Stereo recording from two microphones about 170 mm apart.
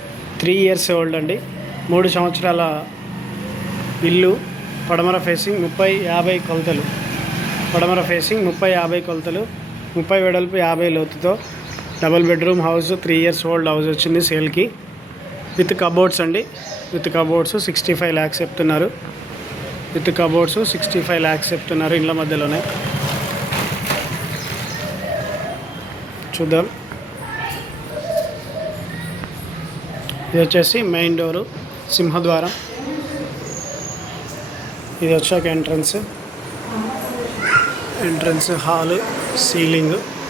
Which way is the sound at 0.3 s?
15° left (ahead or behind).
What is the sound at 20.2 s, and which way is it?
Speech, 10° left (ahead or behind).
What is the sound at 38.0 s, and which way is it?
Speech, 5° left (ahead or behind).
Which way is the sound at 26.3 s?
15° left (ahead or behind).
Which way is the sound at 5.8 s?
5° left (ahead or behind).